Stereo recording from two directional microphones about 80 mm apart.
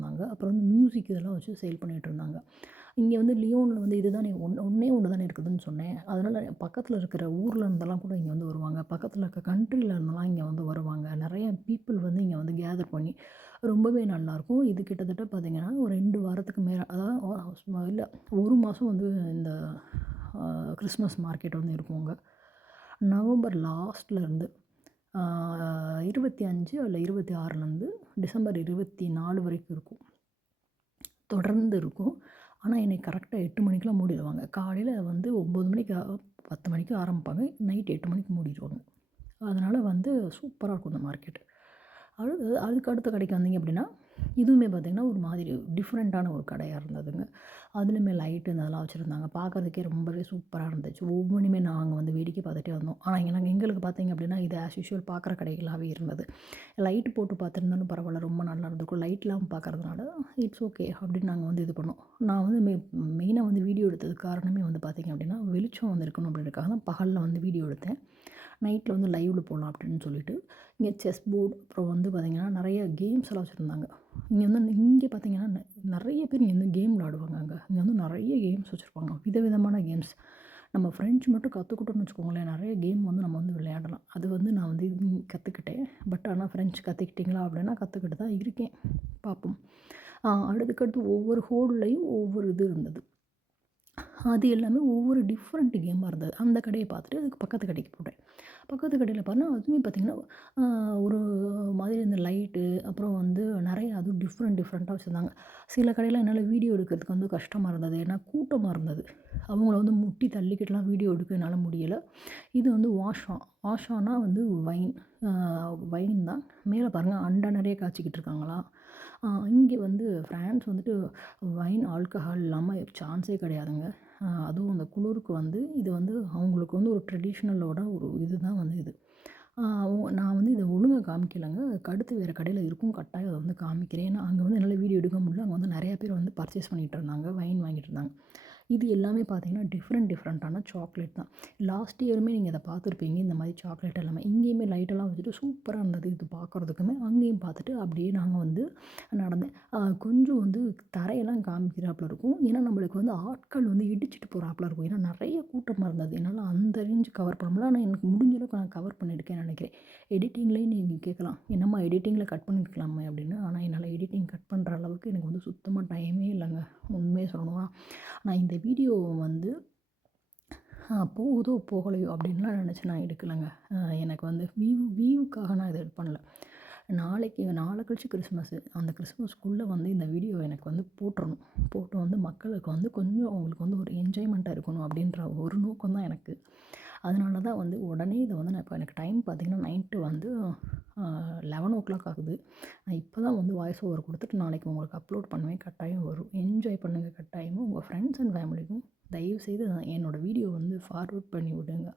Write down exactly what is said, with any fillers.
அப்புறம் வந்து மியூசிக் இதெல்லாம் வச்சு சேல் பண்ணிகிட்டு இருந்தாங்க. இங்கே வந்து லியோனில் வந்து இதுதான் ஒன் ஒன்றே ஒன்று தானே இருக்குதுன்னு சொன்னேன். அதனால் பக்கத்தில் இருக்கிற ஊரில் இருந்தெல்லாம் கூட இங்கே வந்து வருவாங்க. பக்கத்தில் இருக்க கண்ட்ரியில் இருந்தெல்லாம் இங்கே வந்து வருவாங்க. நிறைய பீப்புள் வந்து இங்கே வந்து கேதர் பண்ணி ரொம்பவே நல்லாயிருக்கும். இது கிட்டத்தட்ட பார்த்திங்கன்னா ஒரு ரெண்டு வாரத்துக்கு மேலே, அதாவது இல்லை ஒரு மாதம் வந்து இந்த கிறிஸ்மஸ் மார்க்கெட் வந்து இருக்குங்க. நவம்பர் லாஸ்ட்லேருந்து இருபத்தி அஞ்சு இல்லை இருபத்தி ஆறுலேருந்து டிசம்பர் இருபத்தி நாலு வரைக்கும் இருக்கும், தொடர்ந்து இருக்கும். ஆனால் இன்றைக்கி கரெக்டாக எட்டு மணிக்கெலாம் மூடிடுவாங்க. காலையில் வந்து ஒம்பது மணிக்கு பத்து மணிக்கு ஆரம்பிப்பாங்க, நைட் எட்டு மணிக்கு மூடிடுவாங்க. அதனால் வந்து சூப்பராக இருக்கும் இந்த மார்க்கெட்டு. அது அதுக்கு அடுத்த கடைக்கு வந்தீங்க அப்படின்னா இதுவுமே பார்த்திங்கன்னா ஒரு மாதிரி டிஃப்ரெண்ட்டான ஒரு கடையாக இருந்ததுங்க. அதுலேயுமே லைட்டு இதெல்லாம் வச்சுருந்தாங்க. பார்க்குறதுக்கே ரொம்பவே சூப்பராக இருந்துச்சு. ஒவ்வொன்றுமே நாங்கள் வந்து வேடிக்கை பார்த்துட்டே வந்தோம். ஆனால் எனக்கு எங்களுக்கு பார்த்திங்க அப்படின்னா இது ஆஸ் யூஷுவல் பார்க்குற கடைகளாகவே இருந்தது. லைட்டு போட்டு பார்த்துருந்தாலும் பரவாயில்ல, ரொம்ப நல்லா இருந்திருக்கும். லைட்லாம் பார்க்குறதுனால இட்ஸ் ஓகே அப்படின்னு நாங்கள் வந்து இது பண்ணோம். நான் வந்து மெ மெயினாக வந்து வீடியோ எடுத்ததுக்கு காரணமே வந்து பார்த்திங்க அப்படின்னா வெளிச்சம் வந்து இருக்கணும் அப்படின்றதுக்காக தான் பகலில் வந்து வீடியோ எடுத்தேன். நைட்டில் வந்து லைவில் போடலாம் அப்படின்னு சொல்லிட்டு. இங்கே செஸ் போர்டு, அப்புறம் வந்து பார்த்திங்கன்னா நிறைய கேம்ஸ் எல்லாம் வச்சுருந்தாங்க. இங்கே வந்து இங்கே பார்த்திங்கன்னா நிறைய பேர் இங்கே வந்து கேம் விளாடுவாங்க. அங்கே இங்கே வந்து நிறைய கேம்ஸ் வச்சுருப்பாங்க, விதவிதமான கேம்ஸ். நம்ம ஃப்ரெண்ட்ஸ் மட்டும் கற்றுக்கிட்டோன்னு வச்சுக்கோங்களேன், நிறைய கேம் வந்து நம்ம வந்து விளையாடலாம். அது வந்து நான் வந்து கற்றுக்கிட்டேன். பட் ஆனால் ஃப்ரெண்ட்ஸ் கற்றுக்கிட்டிங்களா அப்படின்னா கற்றுக்கிட்டு தான் இருக்கேன், பார்ப்போம். அடுத்துக்கடுத்து ஒவ்வொரு ஹோல்லையும் ஒவ்வொரு இது இருந்தது. அது எல்லாமே ஒவ்வொரு டிஃப்ரெண்ட் கேமாக இருந்தது. அந்த கடையை பார்த்துட்டு அதுக்கு பக்கத்து கடைக்கு போட்டேன். பக்கத்து கடையில் பார்த்தீங்கன்னா அதுவுமே பார்த்திங்கன்னா ஒரு மாதிரி இந்த லைட்டு, அப்புறம் வந்து நிறைய அதுவும் டிஃப்ரெண்ட் டிஃப்ரெண்ட்டாக வச்சுருந்தாங்க. சில கடையில் என்னால் வீடியோ எடுக்கிறதுக்கு வந்து கஷ்டமாக இருந்தது, ஏன்னா கூட்டமாக இருந்தது. அவங்கள வந்து முட்டி தள்ளிக்கிட்டுலாம் வீடியோ எடுக்க என்னால் முடியலை. இது வந்து வாஷா வாஷானா வந்து வைன் வைன் தான். மேலே பாருங்கள் அண்டா நிறைய காய்ச்சிக்கிட்டு இருக்காங்களா. இங்கே வந்து ஃப்ரான்ஸ் வந்துட்டு வைன் ஆல்கஹால் இல்லாமல் சான்ஸே கிடையாதுங்க. அதுவும் அந்த குளிருக்கு வந்து இது வந்து அவங்களுக்கு வந்து ஒரு ட்ரெடிஷ்னலோட ஒரு இது தான் வந்து இது. நான் வந்து இதை ஒழுங்காக காமிக்கலைங்க. அடுத்து வேறு கடையில் இருக்கும், கட்டாயம் அதை வந்து காமிக்கிறேன். ஏன்னா அங்கே வந்து என்னால் வீடியோ எடுக்க முடியல. அங்கே வந்து நிறையா பேர் வந்து பர்ச்சேஸ் பண்ணிகிட்டு இருந்தாங்க, வைன் வாங்கிட்டு இருந்தாங்க. இது எல்லாமே பார்த்திங்கன்னா டிஃப்ரெண்ட் டிஃப்ரெண்ட்டான சாக்லேட் தான். லாஸ்ட் இயருமே நீங்கள் இதை பார்த்துருப்பீங்க, இந்த மாதிரி சாக்லேட் எல்லாமே. இங்கேயுமே லைட்டெல்லாம் வச்சுட்டு சூப்பராக இருந்தது இது பார்க்குறதுக்குமே. அங்கேயும் பார்த்துட்டு அப்படியே நாங்கள் வந்து நடந்தேன். கொஞ்சம் வந்து தரையெல்லாம் காமிக்கிறாப்புல இருக்கும், ஏன்னா நம்மளுக்கு வந்து ஆட்கள் வந்து இடிச்சிட்டு போகிறாப்புல இருக்கும். ஏன்னா நிறைய கூட்டமாக இருந்தது, என்னால் அந்த ரேஞ்சு கவர் பண்ண முடியல. ஆனால் எனக்கு முடிஞ்ச அளவுக்கு நான் கவர் பண்ணியிருக்கேன்னு நினைக்கிறேன். எடிட்டிங்லேயும் நீங்கள் கேட்கலாம், என்னம்மா எடிட்டிங்கில் கட் பண்ணியிருக்கலாமே அப்படின்னு. ஆனால் என்னால் எடிட்டிங் கட் பண்ணுற அளவுக்கு எனக்கு வந்து சுத்தமாக டைமே இல்லைங்க, உண்மையே சொல்லணும்னா. நான் இந்த வீடியோ வந்து போகுதோ போகலையோ அப்படின்லாம் நினச்சி நான் எடுக்கலைங்க. எனக்கு வந்து வியூ வியூக்காக நான் இதை எட் பண்ணல. நாளைக்கு நாளை கழிச்சு கிறிஸ்மஸ்ஸு, அந்த கிறிஸ்மஸ்க்குள்ளே வந்து இந்த வீடியோ எனக்கு வந்து போட்டுறணும். போட்டு வந்து மக்களுக்கு வந்து கொஞ்சம் அவங்களுக்கு வந்து ஒரு என்ஜாய்மெண்ட்டாக இருக்கணும் அப்படின்ற ஒரு நோக்கம் தான் எனக்கு. அதனால தான் வந்து உடனே இதை வந்து நான் இப்போ எனக்கு டைம் பார்த்திங்கன்னா நைட்டு வந்து லெவன் ஓ கிளாக் ஆகுது. நான் இப்போ தான் வந்து வாய்ஸ் ஓவர் கொடுத்துட்டு நாளைக்கு உங்களுக்கு அப்லோட் பண்ணுவேன். கட்டாயம் வரும், என்ஜாய் பண்ணுங்கள். கட்டாயமாக உங்கள் ஃப்ரெண்ட்ஸ் அண்ட் ஃபேமிலிக்கும் தயவுசெய்து என்னோடய வீடியோ வந்து ஃபார்வர்ட் பண்ணி விடுங்க.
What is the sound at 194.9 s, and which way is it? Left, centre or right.
Speech, right.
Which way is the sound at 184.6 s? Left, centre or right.
Centre.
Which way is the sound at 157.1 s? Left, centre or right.
Right.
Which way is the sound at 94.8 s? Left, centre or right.
Right.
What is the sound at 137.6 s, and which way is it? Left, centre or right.
A woman's voice, right.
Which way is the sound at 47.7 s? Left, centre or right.
Right.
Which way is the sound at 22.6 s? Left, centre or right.
Right.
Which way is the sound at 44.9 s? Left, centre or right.
Right.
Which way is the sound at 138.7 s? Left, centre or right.
Right.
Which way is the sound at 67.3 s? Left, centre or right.
Right.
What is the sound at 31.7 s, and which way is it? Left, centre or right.
A woman's voice, centre.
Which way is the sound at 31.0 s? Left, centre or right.
Right.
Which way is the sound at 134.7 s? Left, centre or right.
Right.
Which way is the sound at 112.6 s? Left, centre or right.
Centre.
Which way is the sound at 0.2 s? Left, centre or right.
Right.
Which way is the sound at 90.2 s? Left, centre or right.
Right.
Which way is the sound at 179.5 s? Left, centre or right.
Right.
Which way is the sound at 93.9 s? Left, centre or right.
Right.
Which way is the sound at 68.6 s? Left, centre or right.
Right.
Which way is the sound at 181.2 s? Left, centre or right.
Centre.